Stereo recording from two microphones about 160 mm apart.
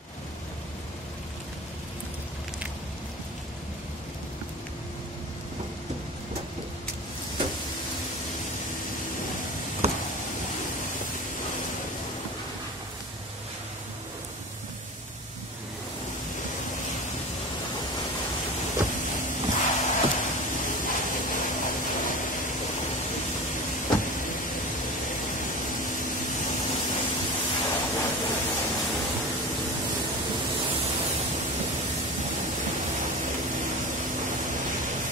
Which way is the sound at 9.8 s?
45° right (ahead or behind).